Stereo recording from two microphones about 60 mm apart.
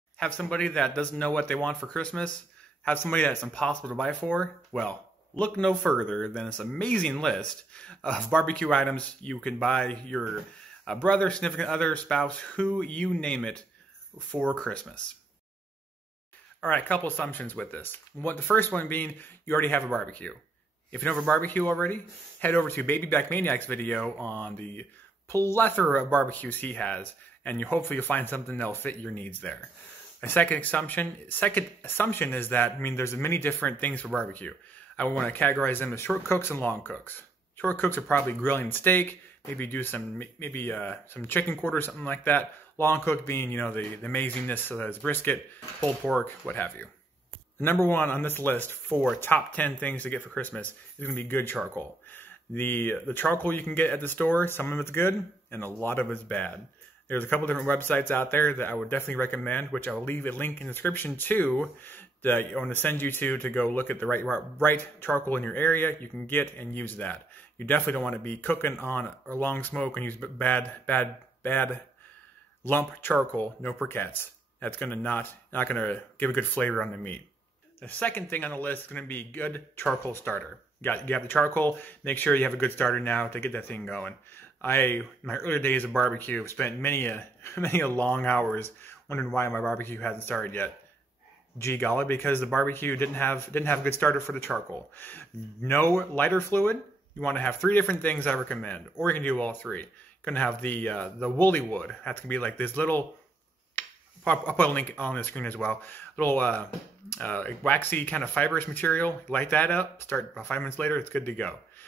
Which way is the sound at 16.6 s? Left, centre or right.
Left.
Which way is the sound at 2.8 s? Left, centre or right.
Left.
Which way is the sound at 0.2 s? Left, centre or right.
Centre.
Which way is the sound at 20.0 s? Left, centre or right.
Left.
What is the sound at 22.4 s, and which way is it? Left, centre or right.
Speech, left.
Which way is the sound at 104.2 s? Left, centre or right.
Left.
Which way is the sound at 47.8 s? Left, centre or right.
Left.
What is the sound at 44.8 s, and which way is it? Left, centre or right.
Speech, left.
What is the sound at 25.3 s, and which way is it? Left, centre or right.
Speech, left.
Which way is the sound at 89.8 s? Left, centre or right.
Left.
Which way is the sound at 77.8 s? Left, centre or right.
Left.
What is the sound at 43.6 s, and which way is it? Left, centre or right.
Speech, left.